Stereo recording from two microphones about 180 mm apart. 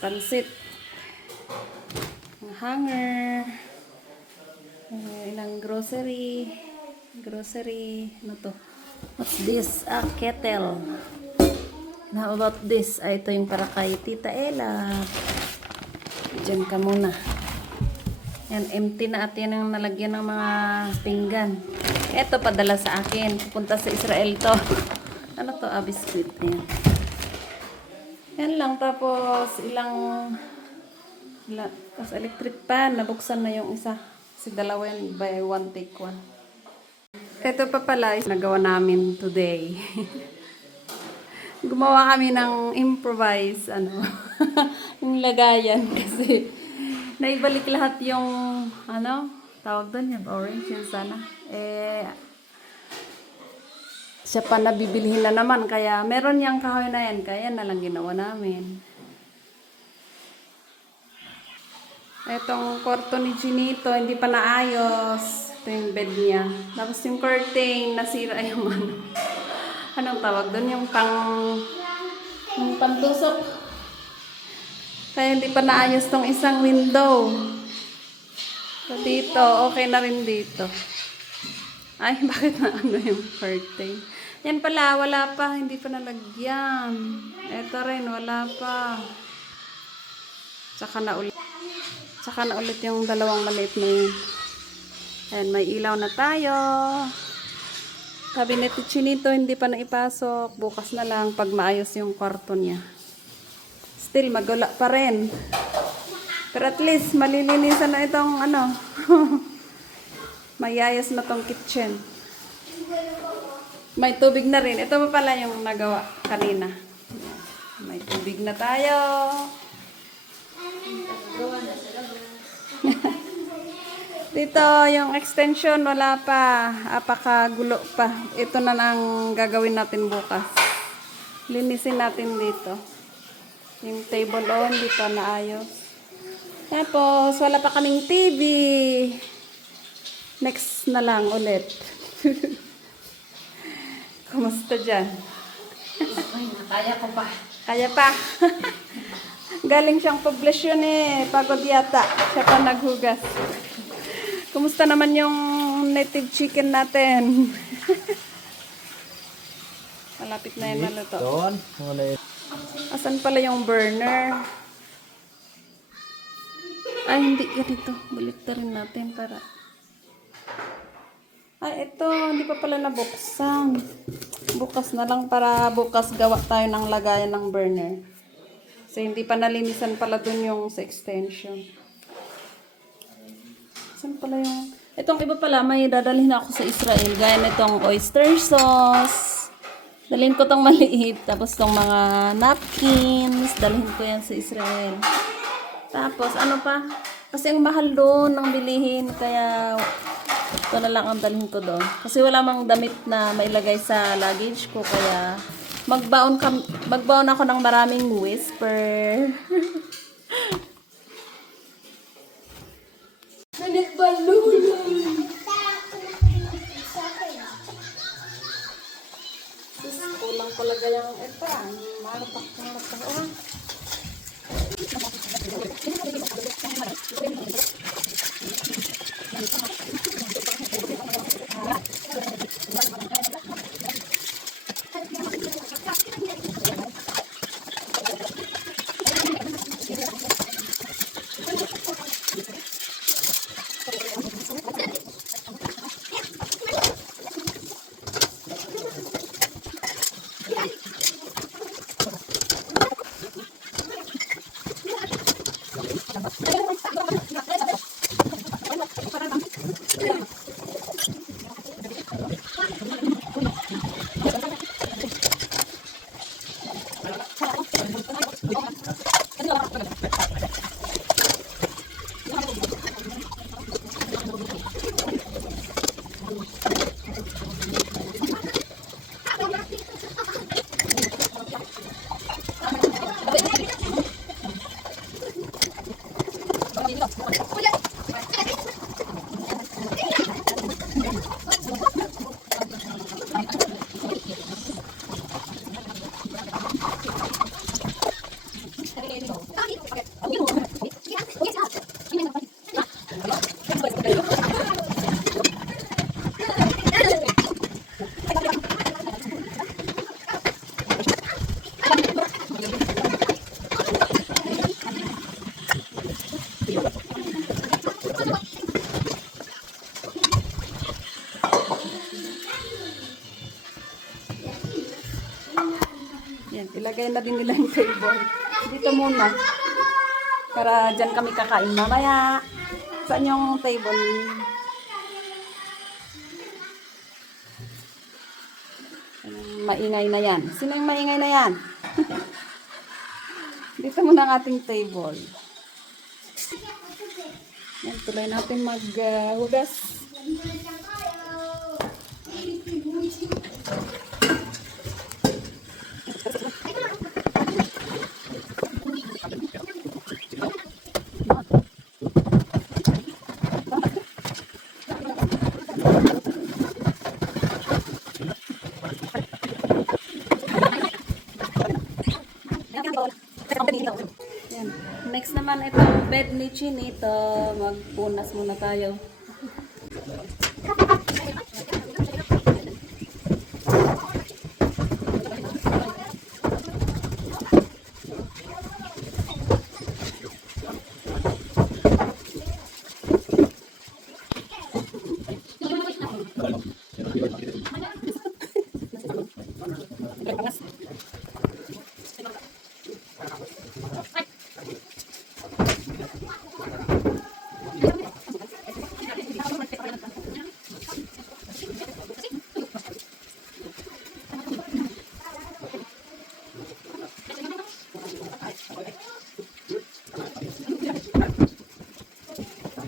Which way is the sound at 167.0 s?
10° right (ahead or behind).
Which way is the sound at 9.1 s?
20° right (ahead or behind).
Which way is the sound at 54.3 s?
20° left (ahead or behind).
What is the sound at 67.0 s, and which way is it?
A woman's voice, centre (ahead or behind).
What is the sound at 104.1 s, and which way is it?
Speech, 15° right (ahead or behind).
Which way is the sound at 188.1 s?
30° right (ahead or behind).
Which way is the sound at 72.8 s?
25° left (ahead or behind).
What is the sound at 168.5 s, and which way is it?
Speech, 30° right (ahead or behind).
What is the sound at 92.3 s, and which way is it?
Speech, 5° right (ahead or behind).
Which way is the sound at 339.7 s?
25° right (ahead or behind).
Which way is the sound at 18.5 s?
10° right (ahead or behind).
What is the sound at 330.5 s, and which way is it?
A woman's voice, 20° right (ahead or behind).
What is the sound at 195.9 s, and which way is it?
Speech, 20° right (ahead or behind).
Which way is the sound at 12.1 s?
20° right (ahead or behind).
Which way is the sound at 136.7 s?
40° right (ahead or behind).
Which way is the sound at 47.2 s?
10° left (ahead or behind).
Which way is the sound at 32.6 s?
10° right (ahead or behind).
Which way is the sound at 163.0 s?
10° right (ahead or behind).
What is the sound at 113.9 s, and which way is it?
A woman's voice, 25° right (ahead or behind).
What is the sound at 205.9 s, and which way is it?
Speech, 20° right (ahead or behind).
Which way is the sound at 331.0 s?
5° right (ahead or behind).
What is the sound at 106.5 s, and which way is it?
Speech, 10° right (ahead or behind).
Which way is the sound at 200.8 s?
25° right (ahead or behind).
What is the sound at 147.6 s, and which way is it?
A woman's voice, centre (ahead or behind).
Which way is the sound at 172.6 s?
15° right (ahead or behind).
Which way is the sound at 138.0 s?
15° right (ahead or behind).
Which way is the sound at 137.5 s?
25° right (ahead or behind).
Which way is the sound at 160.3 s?
Centre (ahead or behind).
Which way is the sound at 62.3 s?
5° right (ahead or behind).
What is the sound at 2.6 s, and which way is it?
Speech, 5° right (ahead or behind).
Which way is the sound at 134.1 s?
10° right (ahead or behind).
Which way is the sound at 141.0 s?
20° right (ahead or behind).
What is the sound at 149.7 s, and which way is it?
A woman's voice, 15° right (ahead or behind).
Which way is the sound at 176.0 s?
20° right (ahead or behind).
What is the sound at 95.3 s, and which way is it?
Speech, 20° right (ahead or behind).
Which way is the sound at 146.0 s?
5° right (ahead or behind).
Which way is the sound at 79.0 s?
5° right (ahead or behind).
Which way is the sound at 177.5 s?
30° right (ahead or behind).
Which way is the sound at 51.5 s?
15° left (ahead or behind).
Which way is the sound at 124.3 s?
20° right (ahead or behind).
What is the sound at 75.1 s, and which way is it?
Speech, centre (ahead or behind).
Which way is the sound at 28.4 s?
Centre (ahead or behind).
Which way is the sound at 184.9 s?
20° right (ahead or behind).